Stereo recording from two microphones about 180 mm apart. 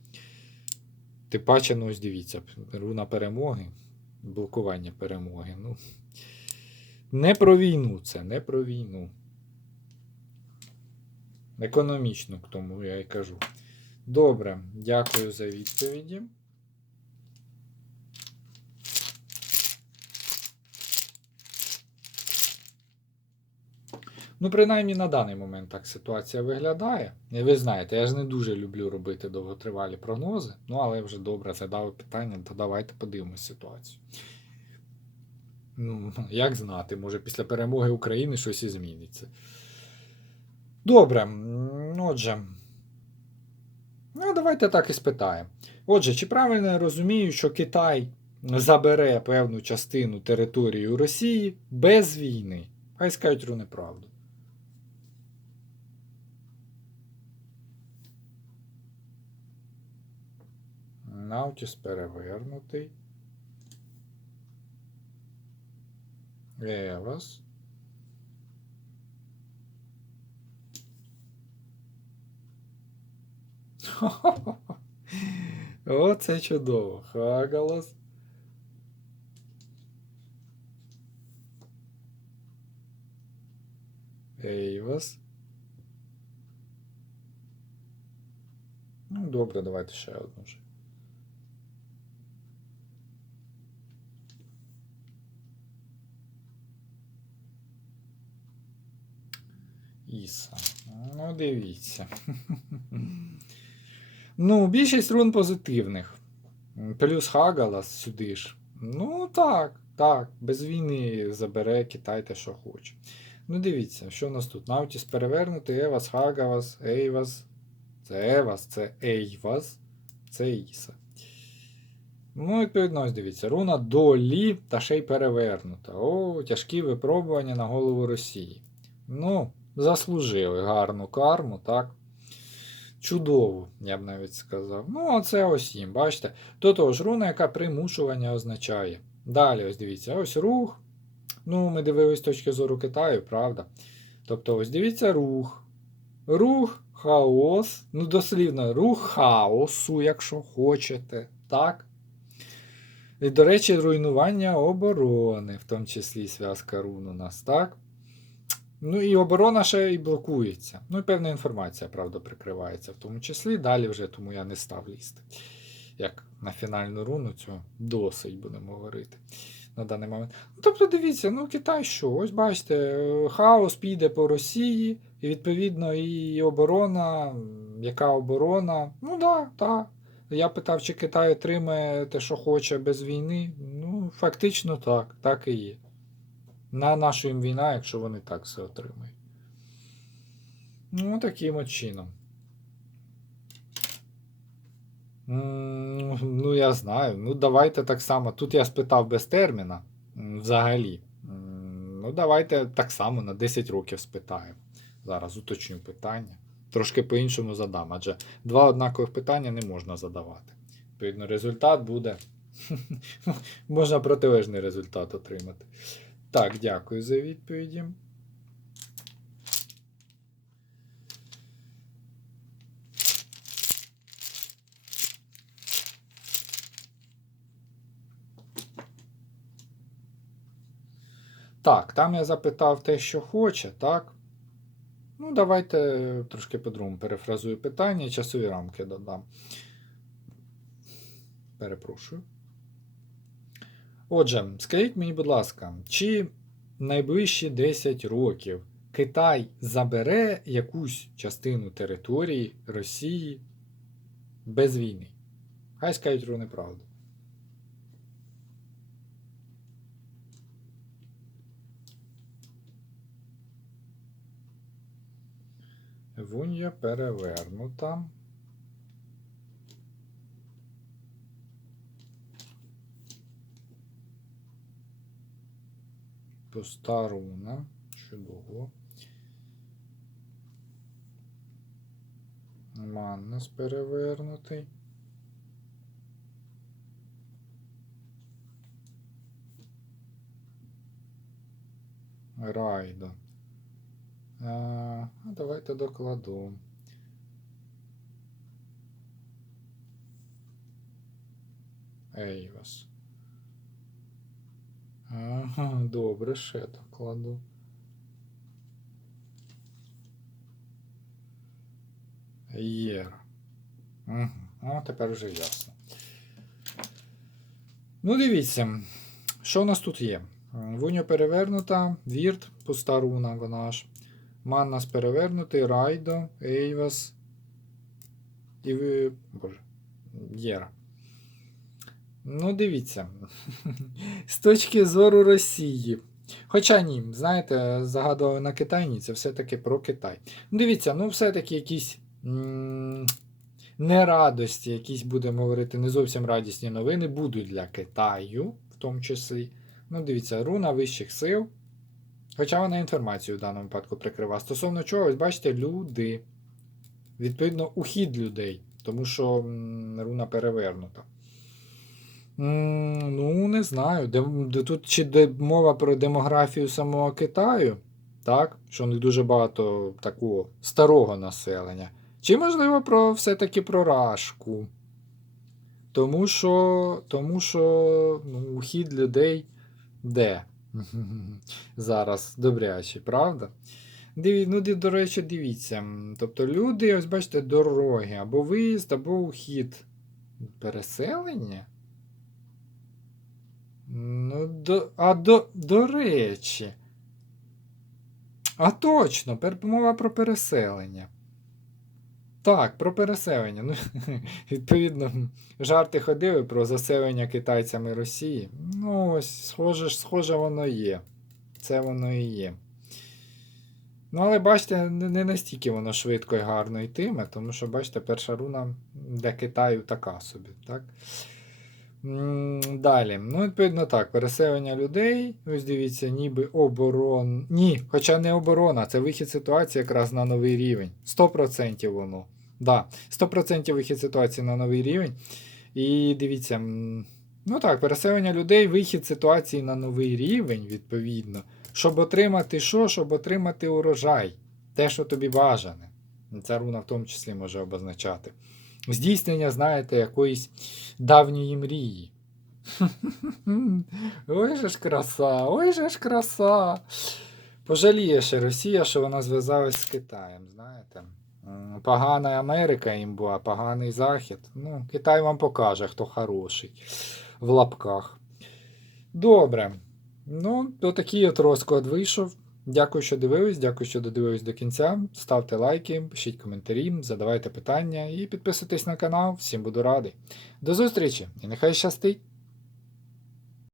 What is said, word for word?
Тим паче, ну ось дивіться, руна перемоги, блокування перемоги. Ну, не про війну це, не про війну. Економічно, к тому я і кажу. Добре, дякую за відповіді. Ну, принаймні, на даний момент так ситуація виглядає. І ви знаєте, я ж не дуже люблю робити довготривалі прогнози, ну, але вже добре задали питання, то давайте подивимось ситуацію. Ну, як знати, може після перемоги України щось і зміниться. Добре, отже, ну, давайте так і спитаємо. Отже, чи правильно я розумію, що Китай забере певну частину території у Росії без війни? Хай скажуть руни правду. Наутіс перевернутий. Евас. О, це чудово. Хагалас. Ейвас. Ну, добре, давайте ще одну вже. Іса. Ну, дивіться. Ну, більшість рун позитивних. Плюс Хагалас сюди ж. Ну, так, так. Без війни забере Китай те, що хоче. Ну, дивіться, що у нас тут? Наутіс перевернутий, Евас, Хагалас, Ейвас. Це Евас, це Ейвас, це Іса. Ну, відповідно, ось дивіться. Руна долі та ще й перевернута. О, тяжкі випробування на голову Росії. Ну, заслужили гарну карму, так? Чудово, я б навіть сказав. Ну, а це ось їм, бачите? До того ж, руна, яка примушування означає. Далі, ось дивіться, ось рух. Ну, ми дивились з точки зору Китаю, правда? Тобто, ось дивіться, рух. Рух, хаос. Ну, дослівно, рух хаосу, якщо хочете, так? І, до речі, руйнування оборони, в тому числі зв'язка рун у нас, так? Ну і оборона ще і блокується. Ну і певна інформація, правда, прикривається в тому числі. Далі вже, тому я не став лізти. Як на фінальну руну цього досить будемо говорити на даний момент. Ну, тобто дивіться, ну Китай що? Ось бачите, хаос піде по Росії, і відповідно і оборона, яка оборона? Ну так, так. Я питав, чи Китай отримає те, що хоче без війни. Ну, фактично так, так і є. На нашу їм війна, якщо вони так все отримають. Ну, таким от чином. Ну, я знаю. Ну, давайте так само. Тут я спитав без терміна, взагалі. Ну, давайте так само на десять років спитаємо. Зараз уточню питання. Трошки по-іншому задам, адже два однакових питання не можна задавати. Відповідно, результат буде... можна протилежний результат отримати. Так, дякую за відповіді. Так, там я запитав те, що хоче, так? Ну, давайте трошки по-другому перефразую питання і часові рамки додам. Перепрошую. Отже, скажіть мені, будь ласка, чи найближчі десять років Китай забере якусь частину території Росії без війни? Хай скажуть про неправду. Вунья перевернута. Пуста руна. Чудово. Маннас перевернутий. Райдо. А, давайте докладу. Ейвас. Ага, добре, ще докладу. Єра. Угу. О, тепер вже ясно. Ну, дивіться, що у нас тут є? Вуня перевернута, Вірт, пуста руна, вона ж. Маннас перевернутий, Райдо, Ейвас і ви... Боже, Єра. Ну, дивіться. З точки зору Росії. Хоча ні, знаєте, загадували на Китай, ні, це все-таки про Китай. Дивіться, ну все-таки якісь м- нерадості, якісь, будемо говорити, не зовсім радісні новини будуть для Китаю, в тому числі. Ну, дивіться, руна вищих сил. Хоча вона інформацію в даному випадку прикрива. Стосовно чого, ось бачите, люди. Відповідно, ухід людей. Тому що м, руна перевернута. М, ну, не знаю. Де, де, тут чи де мова про демографію самого Китаю, так? Що не дуже багато такого старого населення. Чи, можливо, про все-таки про Рашку. Тому що, тому що ну, ухід людей де? Зараз добряче, правда? Диві, ну, до речі, дивіться. Тобто люди, ось бачите, дороги, або виїзд, або ухід. Переселення? Ну, до, а до, до речі. А точно, мова про переселення. Так, про переселення. Ну, відповідно, жарти ходили про заселення китайцями Росії. Ну, ось, схоже, схоже воно є. Це воно і є. Ну, але, бачите, не настільки воно швидко і гарно йтиме, тому що, бачите, перша руна для Китаю така собі, так? Далі. Ну, відповідно, так, переселення людей. Ось дивіться, ніби оборон... Ні, хоча не оборона, це вихід ситуації якраз на новий рівень. сто відсотків воно. Да, сто відсотків вихід ситуації на новий рівень. І дивіться, ну так, переселення людей, вихід ситуації на новий рівень, відповідно. Щоб отримати що? Щоб отримати урожай. Те, що тобі бажане. Ця руна в тому числі може обозначати. Здійснення, знаєте, якоїсь давньої мрії. Ой же ж краса, ой же ж краса. Пожаліє ще Росія, що вона зв'язалась з Китаєм, знаєте. Погана Америка їм була, поганий Захід. Ну, Китай вам покаже, хто хороший. В лапках. Добре. Ну, то такий от розклад вийшов. Дякую, що дивились, дякую, що додивились до кінця. Ставте лайки, пишіть коментарі, задавайте питання і підписуйтесь на канал. Всім буду радий. До зустрічі і нехай щастить!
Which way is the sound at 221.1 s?
25° left (ahead or behind).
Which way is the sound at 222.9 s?
45° left (ahead or behind).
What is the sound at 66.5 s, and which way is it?
Speech, 30° left (ahead or behind).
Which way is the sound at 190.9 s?
45° left (ahead or behind).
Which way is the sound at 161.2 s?
40° left (ahead or behind).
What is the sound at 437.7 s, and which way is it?
Speech, 40° left (ahead or behind).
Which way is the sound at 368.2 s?
35° left (ahead or behind).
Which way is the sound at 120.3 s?
45° left (ahead or behind).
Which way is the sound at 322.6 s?
40° left (ahead or behind).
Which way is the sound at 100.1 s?
35° left (ahead or behind).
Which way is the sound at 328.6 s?
45° left (ahead or behind).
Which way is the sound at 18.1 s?
30° left (ahead or behind).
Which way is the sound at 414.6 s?
40° left (ahead or behind).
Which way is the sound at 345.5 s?
35° left (ahead or behind).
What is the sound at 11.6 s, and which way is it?
Speech, 45° left (ahead or behind).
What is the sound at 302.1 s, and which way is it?
Speech, 35° left (ahead or behind).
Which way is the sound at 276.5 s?
30° left (ahead or behind).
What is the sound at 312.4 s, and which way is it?
Speech, 40° left (ahead or behind).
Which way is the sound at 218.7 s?
30° left (ahead or behind).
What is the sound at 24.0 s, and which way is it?
Speech, 45° left (ahead or behind).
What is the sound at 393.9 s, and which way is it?
Speech, 35° left (ahead or behind).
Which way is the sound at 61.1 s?
30° left (ahead or behind).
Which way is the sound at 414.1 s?
40° left (ahead or behind).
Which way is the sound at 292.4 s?
40° left (ahead or behind).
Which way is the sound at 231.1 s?
30° left (ahead or behind).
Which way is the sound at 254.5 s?
30° left (ahead or behind).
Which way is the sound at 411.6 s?
45° left (ahead or behind).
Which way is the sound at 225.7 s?
45° left (ahead or behind).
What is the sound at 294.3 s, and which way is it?
Speech, 40° left (ahead or behind).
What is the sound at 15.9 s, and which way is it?
Speech, 35° left (ahead or behind).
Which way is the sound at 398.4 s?
40° left (ahead or behind).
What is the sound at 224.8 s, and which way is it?
Tearing, 45° left (ahead or behind).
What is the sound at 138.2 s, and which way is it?
Speech, 35° left (ahead or behind).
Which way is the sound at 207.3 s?
40° left (ahead or behind).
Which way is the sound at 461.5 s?
25° left (ahead or behind).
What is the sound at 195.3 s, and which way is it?
Speech, 30° left (ahead or behind).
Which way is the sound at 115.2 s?
40° left (ahead or behind).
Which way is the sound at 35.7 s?
35° left (ahead or behind).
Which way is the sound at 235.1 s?
35° left (ahead or behind).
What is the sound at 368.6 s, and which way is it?
Speech, 35° left (ahead or behind).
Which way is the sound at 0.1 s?
45° left (ahead or behind).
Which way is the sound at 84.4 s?
40° left (ahead or behind).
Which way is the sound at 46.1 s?
40° left (ahead or behind).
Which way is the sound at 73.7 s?
30° left (ahead or behind).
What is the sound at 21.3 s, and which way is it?
Crumpling, 55° left (ahead or behind).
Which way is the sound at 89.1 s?
30° left (ahead or behind).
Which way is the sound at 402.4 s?
40° left (ahead or behind).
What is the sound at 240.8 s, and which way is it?
Gasp, 35° left (ahead or behind).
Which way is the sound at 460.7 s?
25° left (ahead or behind).